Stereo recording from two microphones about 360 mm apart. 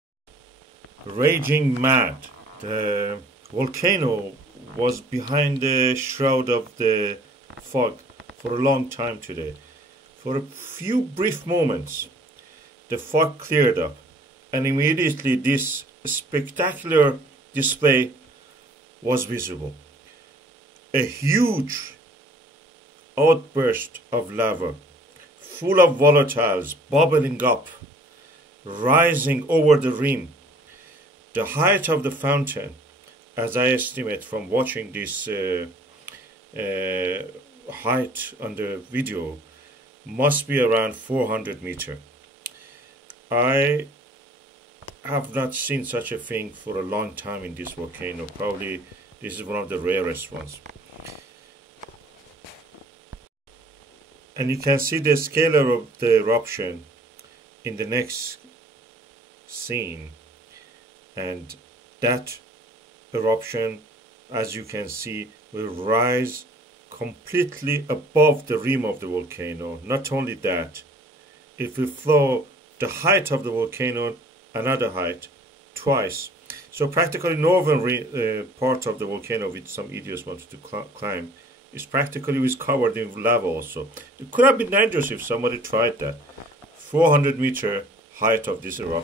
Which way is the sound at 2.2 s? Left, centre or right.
Right.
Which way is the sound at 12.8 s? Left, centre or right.
Centre.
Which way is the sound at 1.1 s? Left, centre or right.
Centre.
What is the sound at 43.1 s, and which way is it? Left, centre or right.
Speech, centre.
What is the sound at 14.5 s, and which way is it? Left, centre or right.
Speech, centre.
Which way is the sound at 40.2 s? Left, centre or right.
Centre.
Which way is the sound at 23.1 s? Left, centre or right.
Centre.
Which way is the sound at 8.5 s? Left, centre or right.
Centre.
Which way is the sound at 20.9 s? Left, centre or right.
Centre.